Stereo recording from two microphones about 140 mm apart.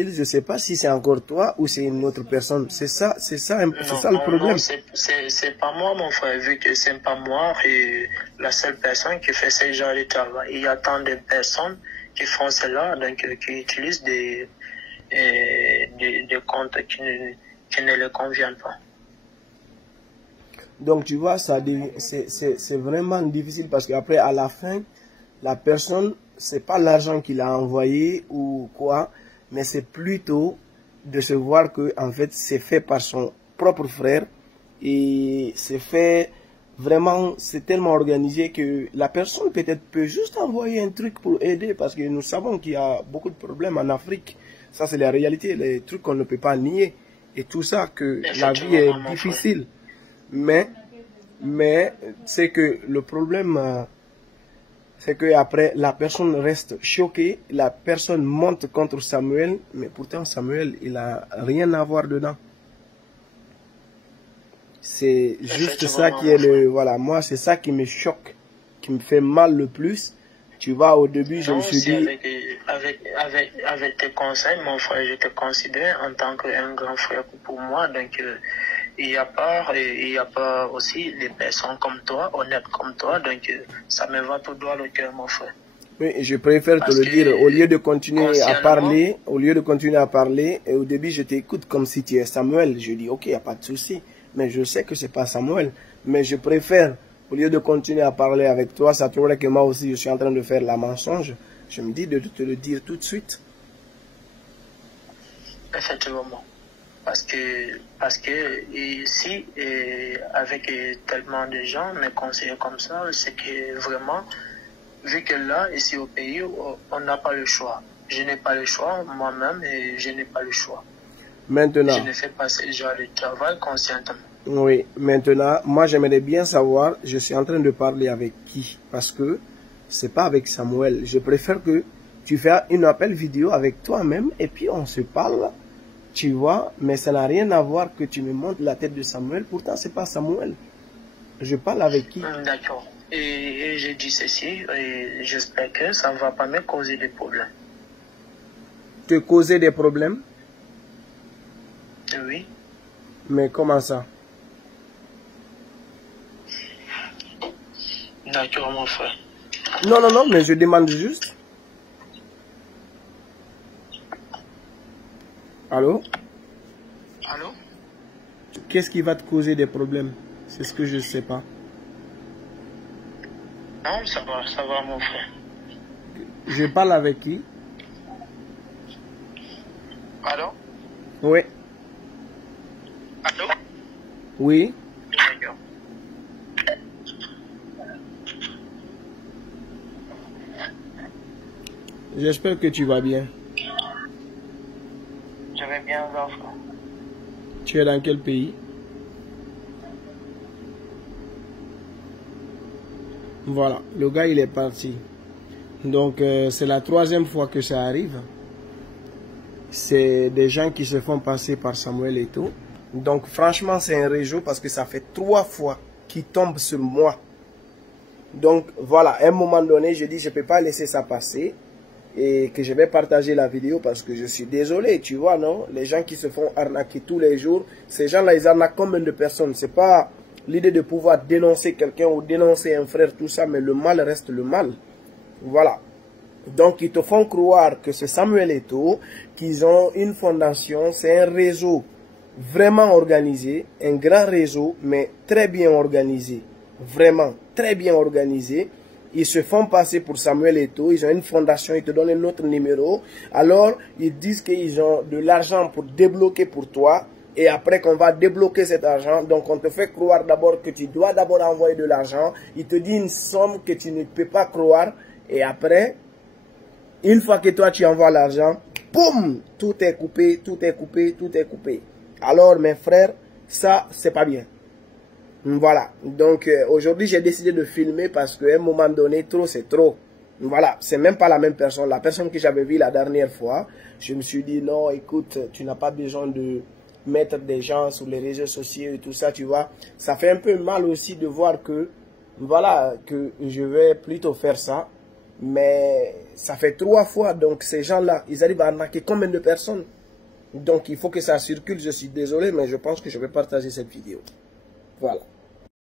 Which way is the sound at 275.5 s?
10° right (ahead or behind).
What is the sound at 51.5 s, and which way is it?
A man's voice, centre (ahead or behind).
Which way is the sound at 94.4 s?
5° right (ahead or behind).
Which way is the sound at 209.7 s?
20° right (ahead or behind).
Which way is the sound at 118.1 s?
Centre (ahead or behind).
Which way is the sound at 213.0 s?
10° right (ahead or behind).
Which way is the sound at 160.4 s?
15° right (ahead or behind).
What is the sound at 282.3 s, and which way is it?
Speech, 5° right (ahead or behind).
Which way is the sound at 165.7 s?
15° right (ahead or behind).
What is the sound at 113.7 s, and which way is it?
Speech, 30° left (ahead or behind).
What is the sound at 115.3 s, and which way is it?
Speech, 30° left (ahead or behind).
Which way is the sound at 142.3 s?
Centre (ahead or behind).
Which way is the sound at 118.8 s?
25° left (ahead or behind).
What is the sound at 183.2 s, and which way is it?
Telephone, centre (ahead or behind).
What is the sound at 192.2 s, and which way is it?
A man's voice, 35° right (ahead or behind).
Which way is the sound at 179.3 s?
Centre (ahead or behind).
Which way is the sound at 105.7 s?
5° left (ahead or behind).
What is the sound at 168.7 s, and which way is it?
A man's voice, 20° right (ahead or behind).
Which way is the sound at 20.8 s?
25° right (ahead or behind).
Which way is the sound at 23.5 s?
25° right (ahead or behind).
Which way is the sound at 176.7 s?
20° right (ahead or behind).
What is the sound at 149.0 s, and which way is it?
Speech, 20° right (ahead or behind).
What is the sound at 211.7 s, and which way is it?
Speech, 25° right (ahead or behind).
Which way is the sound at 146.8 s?
10° left (ahead or behind).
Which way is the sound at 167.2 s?
45° left (ahead or behind).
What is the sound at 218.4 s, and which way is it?
A man's voice, 10° right (ahead or behind).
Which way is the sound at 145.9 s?
40° left (ahead or behind).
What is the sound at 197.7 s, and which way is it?
A man's voice, 40° right (ahead or behind).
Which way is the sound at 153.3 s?
20° right (ahead or behind).